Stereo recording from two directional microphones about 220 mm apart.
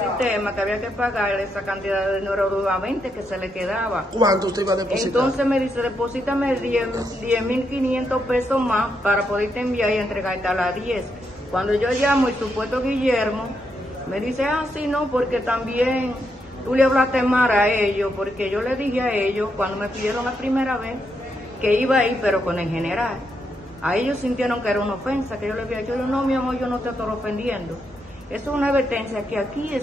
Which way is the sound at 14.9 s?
5° right (ahead or behind).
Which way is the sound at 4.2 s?
15° right (ahead or behind).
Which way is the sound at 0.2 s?
5° right (ahead or behind).